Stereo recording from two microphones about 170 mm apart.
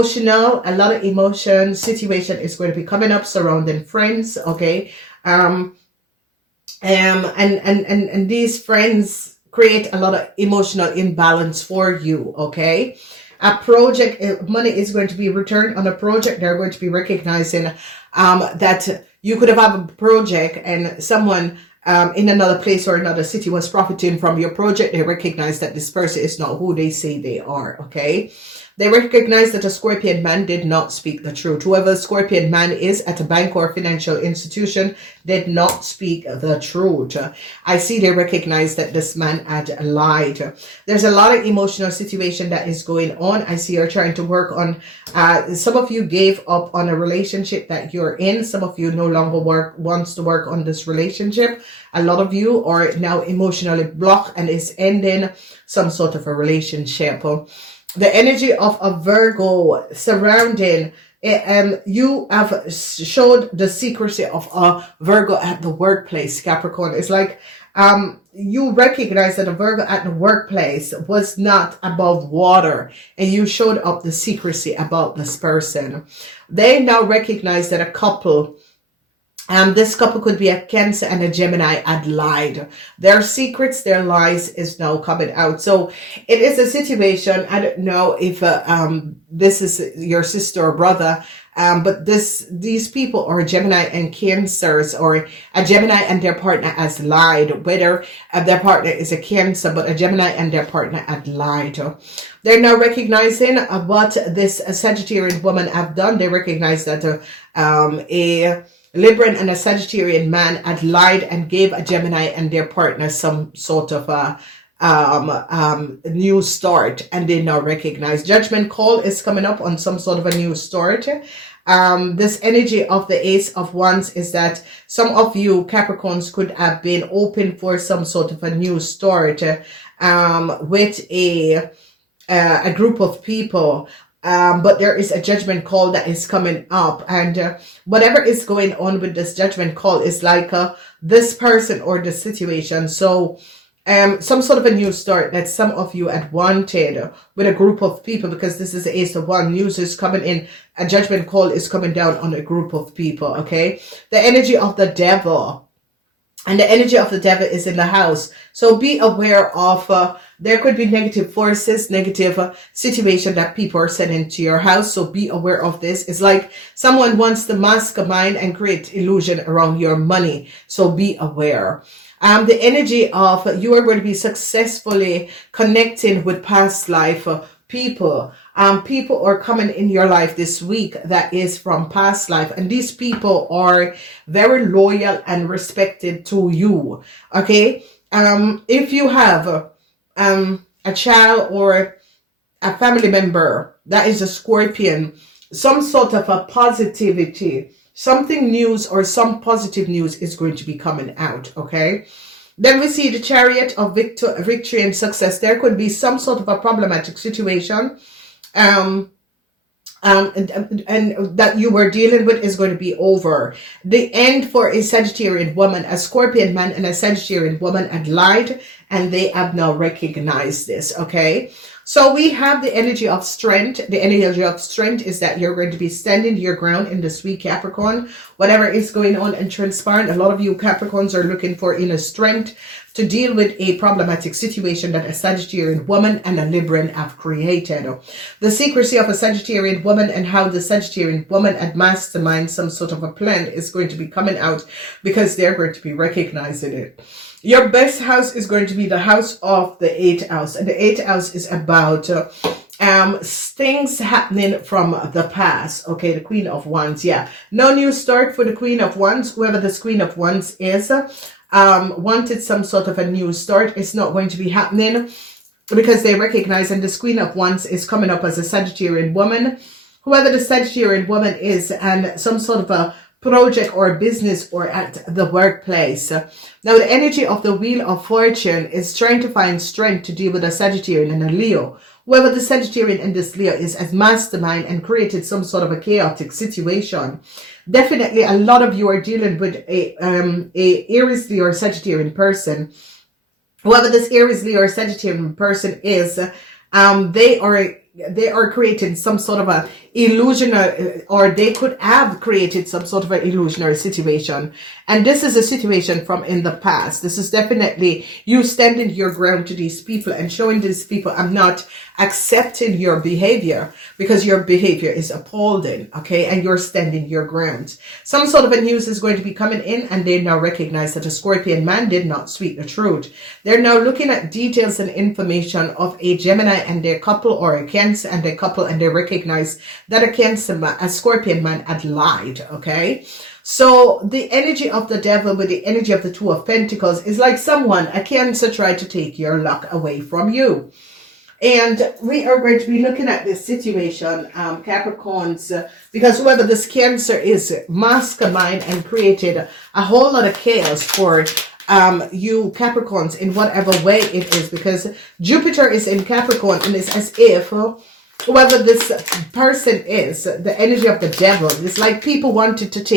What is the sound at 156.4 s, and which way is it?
Speech, 35° right (ahead or behind).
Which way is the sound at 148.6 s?
35° right (ahead or behind).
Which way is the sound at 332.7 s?
35° right (ahead or behind).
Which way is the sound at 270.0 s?
30° right (ahead or behind).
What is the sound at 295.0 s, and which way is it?
Speech, 30° right (ahead or behind).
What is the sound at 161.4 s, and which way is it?
Speech, 40° right (ahead or behind).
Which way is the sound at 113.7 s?
35° right (ahead or behind).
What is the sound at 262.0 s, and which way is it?
Speech, 35° right (ahead or behind).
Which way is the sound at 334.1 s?
35° right (ahead or behind).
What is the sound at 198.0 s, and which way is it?
Speech, 40° right (ahead or behind).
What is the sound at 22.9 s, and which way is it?
Speech, 30° right (ahead or behind).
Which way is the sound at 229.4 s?
40° right (ahead or behind).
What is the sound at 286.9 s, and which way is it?
Speech, 35° right (ahead or behind).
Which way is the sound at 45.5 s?
35° right (ahead or behind).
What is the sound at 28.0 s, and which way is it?
Speech, 35° right (ahead or behind).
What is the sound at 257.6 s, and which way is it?
Speech, 35° right (ahead or behind).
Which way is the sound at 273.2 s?
30° right (ahead or behind).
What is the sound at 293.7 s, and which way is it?
Speech, 35° right (ahead or behind).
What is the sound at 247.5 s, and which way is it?
Speech, 35° right (ahead or behind).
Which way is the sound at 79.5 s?
35° right (ahead or behind).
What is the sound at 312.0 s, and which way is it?
Speech, 35° right (ahead or behind).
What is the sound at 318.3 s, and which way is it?
Speech, 35° right (ahead or behind).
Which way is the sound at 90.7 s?
35° right (ahead or behind).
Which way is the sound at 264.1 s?
35° right (ahead or behind).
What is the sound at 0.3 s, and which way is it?
Speech, 40° right (ahead or behind).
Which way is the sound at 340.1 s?
40° right (ahead or behind).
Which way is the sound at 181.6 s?
35° right (ahead or behind).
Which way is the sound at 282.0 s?
35° right (ahead or behind).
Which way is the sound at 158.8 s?
35° right (ahead or behind).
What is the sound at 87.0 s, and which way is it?
Speech, 45° right (ahead or behind).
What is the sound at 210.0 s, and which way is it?
Speech, 35° right (ahead or behind).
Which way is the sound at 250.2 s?
40° right (ahead or behind).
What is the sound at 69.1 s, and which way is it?
Speech, 35° right (ahead or behind).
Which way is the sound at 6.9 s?
40° right (ahead or behind).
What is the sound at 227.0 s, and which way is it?
Speech, 40° right (ahead or behind).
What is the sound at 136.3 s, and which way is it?
Speech, 35° right (ahead or behind).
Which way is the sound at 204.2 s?
35° right (ahead or behind).